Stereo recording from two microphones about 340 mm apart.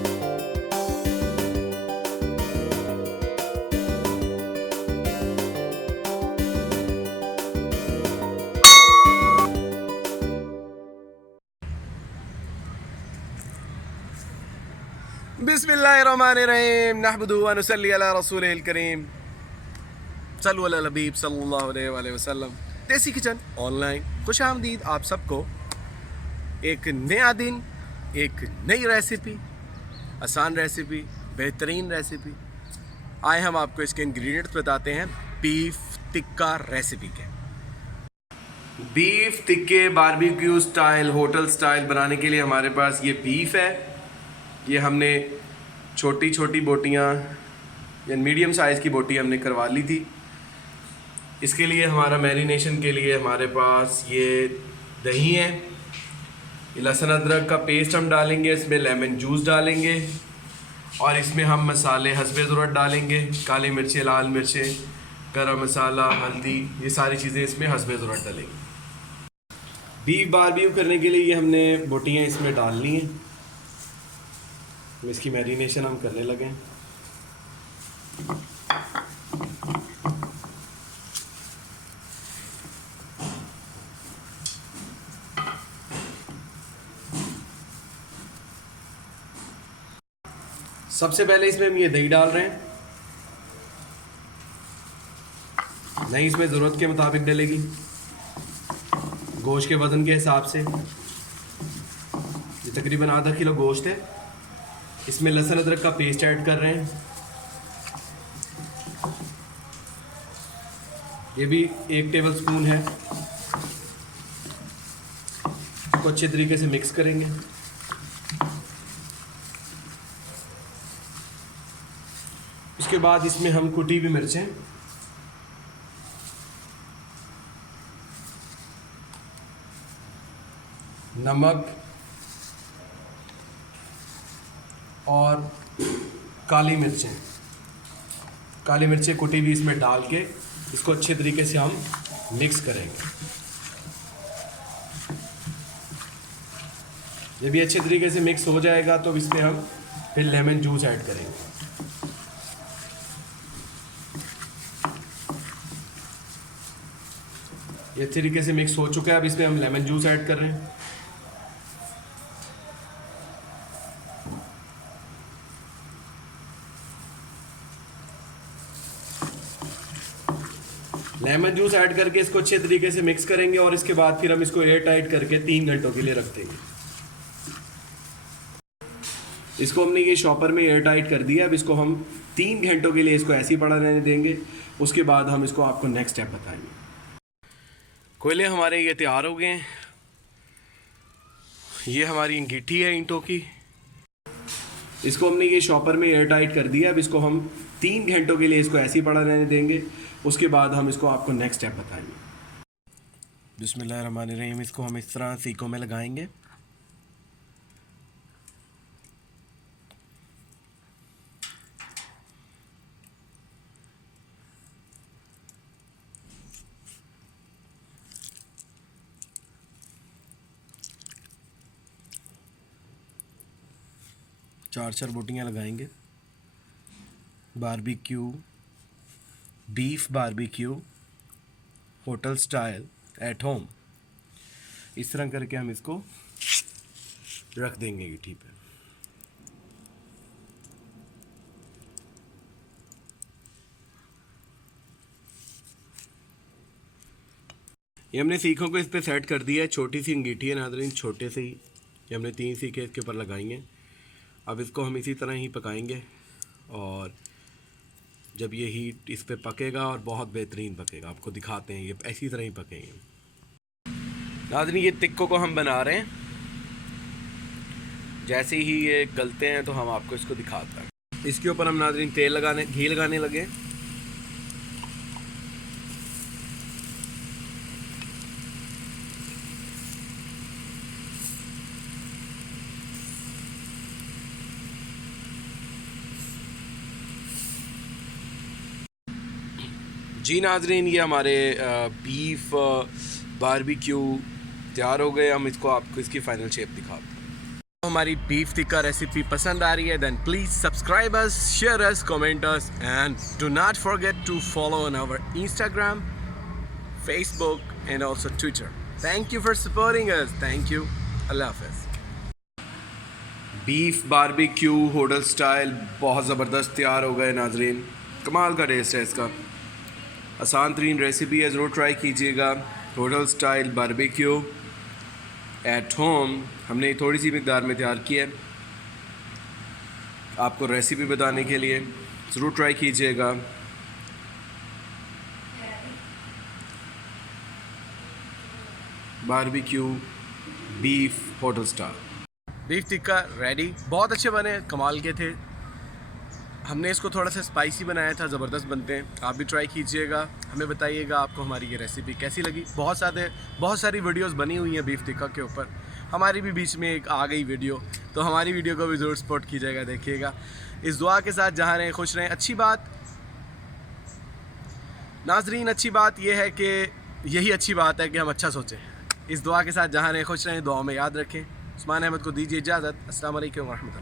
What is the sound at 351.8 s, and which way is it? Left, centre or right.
Speech, right.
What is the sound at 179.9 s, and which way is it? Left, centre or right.
A man's voice, centre.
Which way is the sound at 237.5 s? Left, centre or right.
Centre.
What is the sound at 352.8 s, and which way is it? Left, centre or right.
Speech, centre.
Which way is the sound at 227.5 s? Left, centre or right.
Centre.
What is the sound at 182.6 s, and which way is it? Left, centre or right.
A man's voice, centre.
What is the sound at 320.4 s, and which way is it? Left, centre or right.
A man's voice, centre.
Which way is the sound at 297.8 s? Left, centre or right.
Centre.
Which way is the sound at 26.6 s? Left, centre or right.
Centre.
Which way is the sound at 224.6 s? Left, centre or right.
Centre.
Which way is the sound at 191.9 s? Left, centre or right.
Centre.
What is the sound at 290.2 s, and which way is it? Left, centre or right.
Speech, centre.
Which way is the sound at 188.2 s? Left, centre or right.
Centre.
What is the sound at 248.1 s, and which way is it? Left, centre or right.
Speech, centre.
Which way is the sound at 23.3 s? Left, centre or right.
Centre.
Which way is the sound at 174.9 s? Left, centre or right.
Right.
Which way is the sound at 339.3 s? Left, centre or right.
Centre.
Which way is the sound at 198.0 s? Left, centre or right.
Centre.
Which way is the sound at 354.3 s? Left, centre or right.
Centre.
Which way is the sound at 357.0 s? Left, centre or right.
Centre.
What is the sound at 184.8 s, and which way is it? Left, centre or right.
A man's voice, centre.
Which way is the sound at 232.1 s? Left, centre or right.
Centre.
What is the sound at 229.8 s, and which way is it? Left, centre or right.
Speech, centre.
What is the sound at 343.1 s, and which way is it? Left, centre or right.
Speech, centre.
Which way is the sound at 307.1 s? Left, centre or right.
Centre.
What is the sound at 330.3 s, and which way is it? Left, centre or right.
A man's voice, centre.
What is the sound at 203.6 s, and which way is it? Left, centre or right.
Speech, centre.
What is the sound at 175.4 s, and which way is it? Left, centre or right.
Speech, right.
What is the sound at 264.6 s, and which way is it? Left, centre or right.
Speech, centre.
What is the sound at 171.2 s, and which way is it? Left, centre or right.
A man's voice, right.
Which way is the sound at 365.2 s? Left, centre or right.
Centre.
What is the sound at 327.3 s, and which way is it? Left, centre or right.
A man's voice, centre.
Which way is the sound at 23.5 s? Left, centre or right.
Centre.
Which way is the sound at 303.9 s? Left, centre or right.
Centre.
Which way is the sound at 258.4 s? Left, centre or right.
Centre.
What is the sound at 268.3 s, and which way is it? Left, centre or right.
Speech, centre.